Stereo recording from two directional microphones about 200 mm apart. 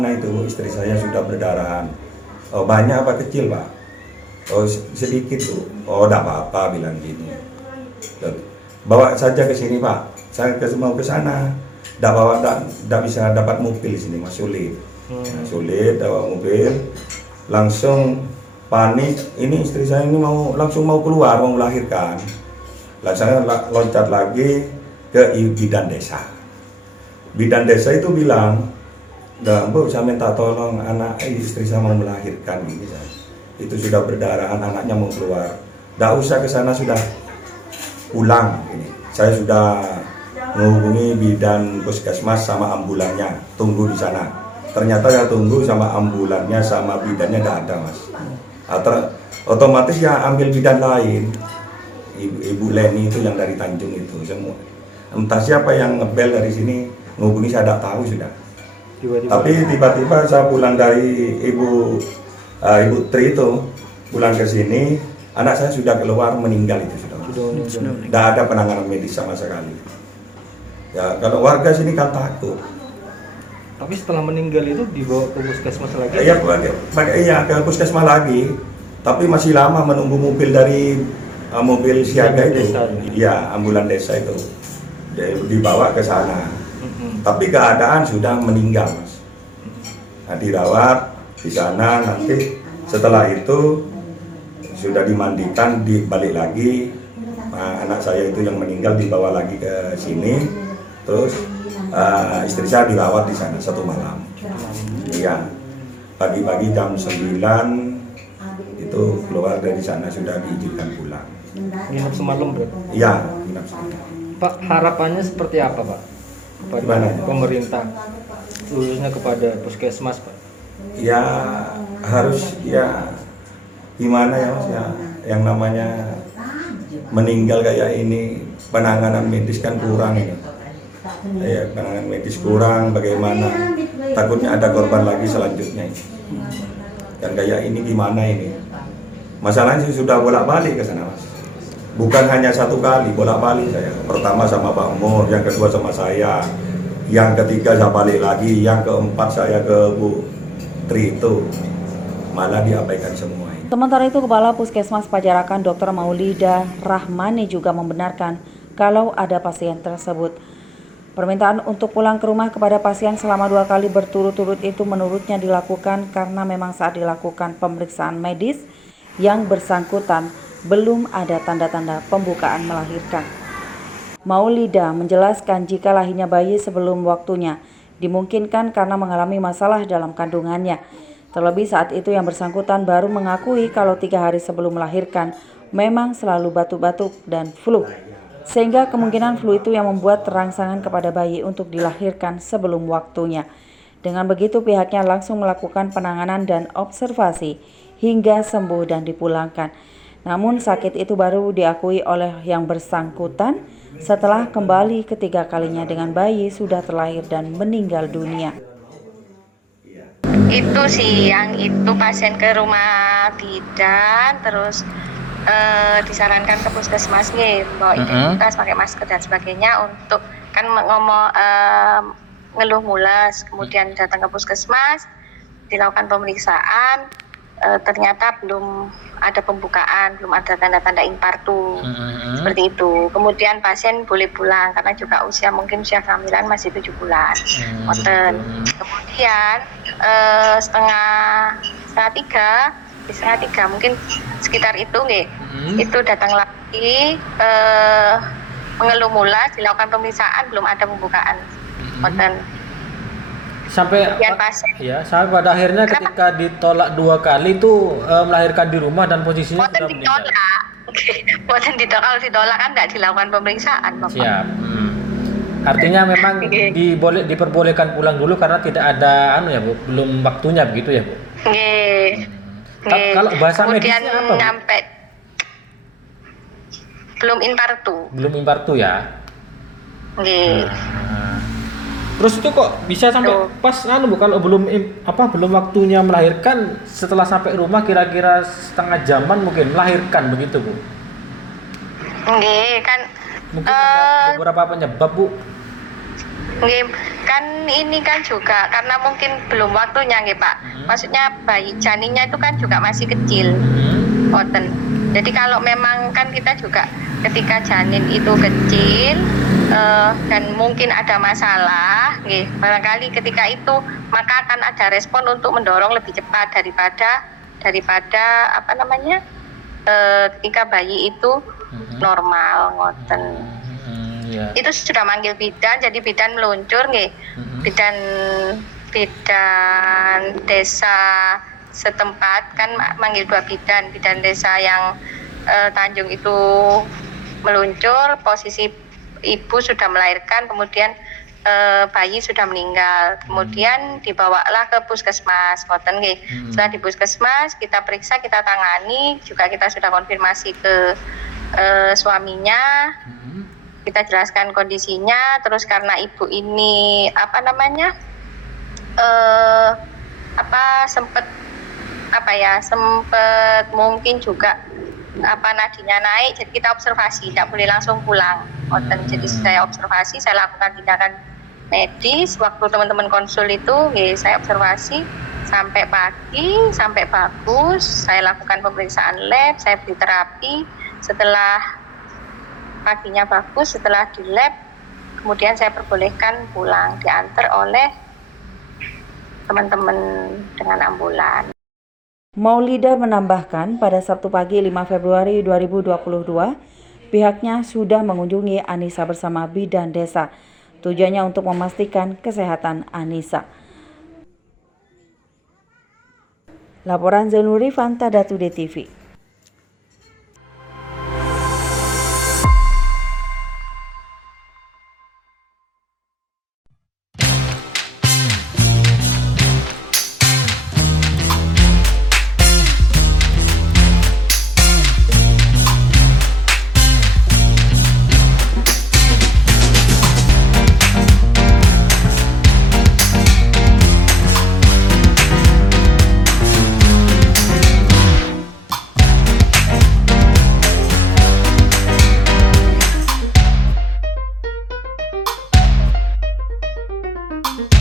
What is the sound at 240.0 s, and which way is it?
A woman's voice, 40° right (ahead or behind).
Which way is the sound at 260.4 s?
60° right (ahead or behind).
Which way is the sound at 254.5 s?
45° right (ahead or behind).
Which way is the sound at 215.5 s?
45° right (ahead or behind).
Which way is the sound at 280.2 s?
50° right (ahead or behind).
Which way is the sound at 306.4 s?
55° right (ahead or behind).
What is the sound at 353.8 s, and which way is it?
A woman's voice, 55° right (ahead or behind).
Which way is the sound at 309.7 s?
55° right (ahead or behind).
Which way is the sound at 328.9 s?
55° right (ahead or behind).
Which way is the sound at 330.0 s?
55° right (ahead or behind).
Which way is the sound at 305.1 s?
55° right (ahead or behind).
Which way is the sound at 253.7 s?
45° right (ahead or behind).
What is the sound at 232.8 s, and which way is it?
Speech, 60° right (ahead or behind).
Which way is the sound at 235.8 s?
40° right (ahead or behind).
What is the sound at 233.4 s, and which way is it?
A woman's voice, 40° right (ahead or behind).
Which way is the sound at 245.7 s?
50° right (ahead or behind).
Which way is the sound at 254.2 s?
65° right (ahead or behind).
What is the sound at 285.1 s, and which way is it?
Speech, 40° right (ahead or behind).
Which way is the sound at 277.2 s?
45° right (ahead or behind).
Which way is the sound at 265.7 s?
50° right (ahead or behind).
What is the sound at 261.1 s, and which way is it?
A woman's voice, 40° right (ahead or behind).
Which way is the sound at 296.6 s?
60° right (ahead or behind).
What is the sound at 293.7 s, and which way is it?
Speech, 75° right (ahead or behind).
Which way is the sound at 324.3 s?
60° right (ahead or behind).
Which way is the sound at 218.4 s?
55° right (ahead or behind).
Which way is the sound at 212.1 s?
60° right (ahead or behind).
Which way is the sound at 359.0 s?
60° right (ahead or behind).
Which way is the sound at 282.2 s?
30° right (ahead or behind).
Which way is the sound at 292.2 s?
65° right (ahead or behind).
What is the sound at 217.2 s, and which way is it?
Speech, 60° right (ahead or behind).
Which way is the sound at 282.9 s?
30° right (ahead or behind).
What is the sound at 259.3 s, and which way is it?
A woman's voice, 45° right (ahead or behind).